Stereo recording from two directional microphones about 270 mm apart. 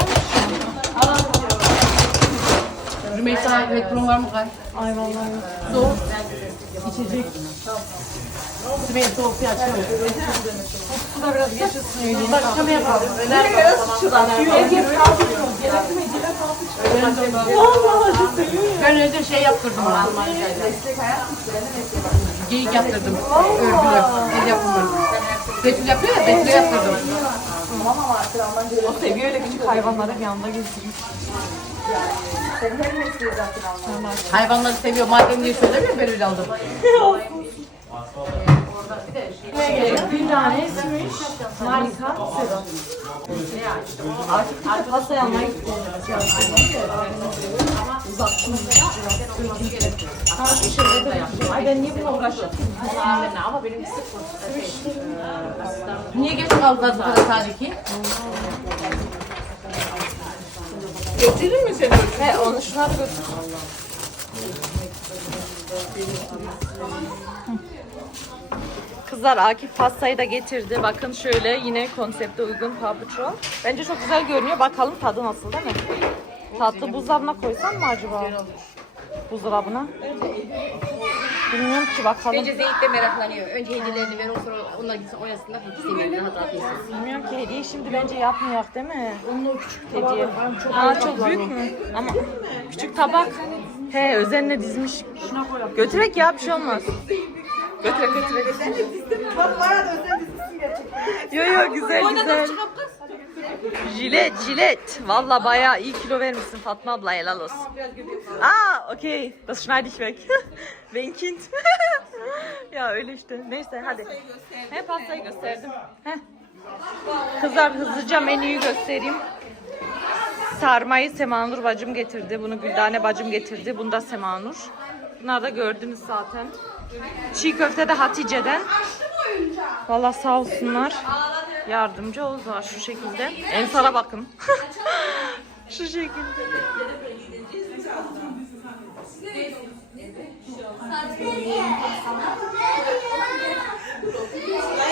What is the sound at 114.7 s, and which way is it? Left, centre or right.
Speech, centre.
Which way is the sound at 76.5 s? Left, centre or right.
Centre.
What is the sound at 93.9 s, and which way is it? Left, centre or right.
A woman's voice, centre.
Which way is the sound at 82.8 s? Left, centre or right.
Left.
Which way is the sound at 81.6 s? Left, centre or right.
Centre.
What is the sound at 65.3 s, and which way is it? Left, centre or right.
Speech, centre.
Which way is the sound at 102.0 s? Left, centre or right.
Centre.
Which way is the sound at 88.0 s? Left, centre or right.
Centre.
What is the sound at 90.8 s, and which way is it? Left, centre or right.
A woman's voice, centre.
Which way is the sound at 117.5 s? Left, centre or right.
Centre.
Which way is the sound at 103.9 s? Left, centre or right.
Centre.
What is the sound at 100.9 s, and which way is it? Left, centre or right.
Speech, centre.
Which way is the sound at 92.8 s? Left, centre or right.
Centre.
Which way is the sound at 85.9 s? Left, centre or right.
Left.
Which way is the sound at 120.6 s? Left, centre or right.
Centre.